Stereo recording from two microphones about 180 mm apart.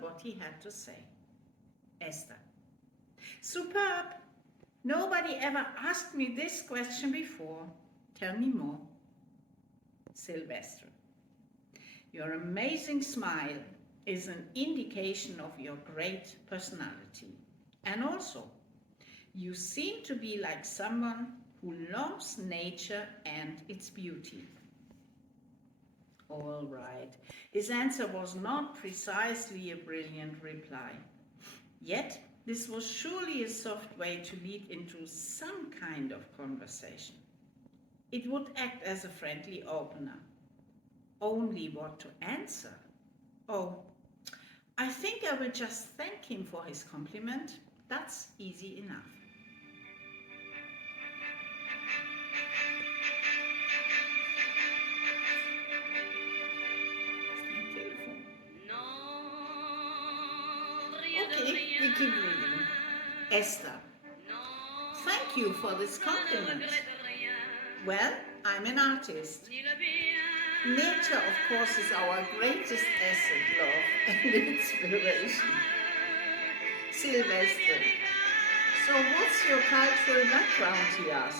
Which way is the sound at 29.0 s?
10° left (ahead or behind).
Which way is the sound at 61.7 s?
35° right (ahead or behind).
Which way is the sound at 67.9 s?
35° left (ahead or behind).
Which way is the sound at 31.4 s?
30° left (ahead or behind).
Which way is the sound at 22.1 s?
30° left (ahead or behind).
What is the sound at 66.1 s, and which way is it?
Music, 35° right (ahead or behind).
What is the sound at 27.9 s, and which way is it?
Speech, 30° left (ahead or behind).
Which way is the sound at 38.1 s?
30° left (ahead or behind).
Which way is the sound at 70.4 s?
45° right (ahead or behind).